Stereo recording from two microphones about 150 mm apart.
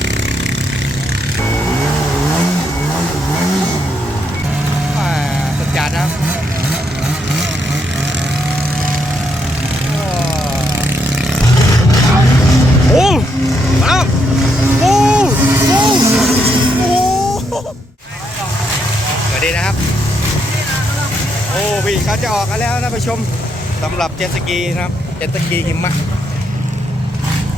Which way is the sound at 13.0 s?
5° right (ahead or behind).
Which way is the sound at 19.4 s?
5° left (ahead or behind).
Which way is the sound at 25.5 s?
15° left (ahead or behind).